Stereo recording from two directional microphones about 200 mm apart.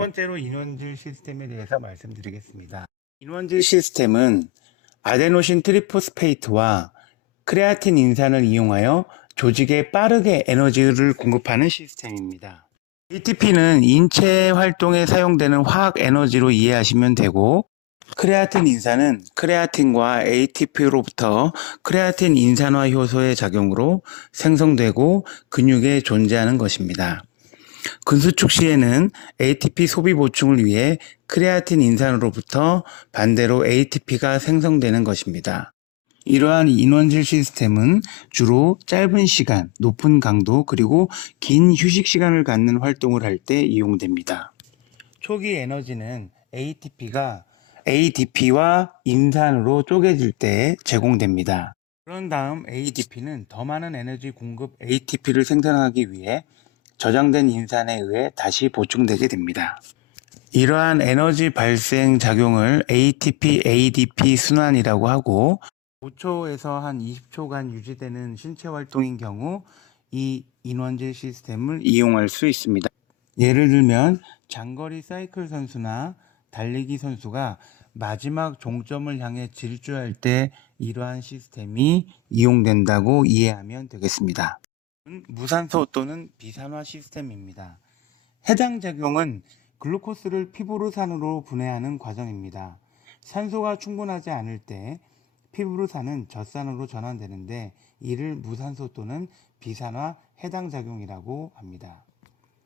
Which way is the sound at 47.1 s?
15° left (ahead or behind).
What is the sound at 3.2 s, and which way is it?
Speech, centre (ahead or behind).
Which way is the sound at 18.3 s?
25° left (ahead or behind).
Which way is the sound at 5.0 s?
35° left (ahead or behind).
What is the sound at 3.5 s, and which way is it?
Speech, 20° left (ahead or behind).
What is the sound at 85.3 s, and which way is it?
Speech, 20° right (ahead or behind).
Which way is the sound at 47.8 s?
25° left (ahead or behind).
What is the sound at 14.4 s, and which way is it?
Speech, 45° left (ahead or behind).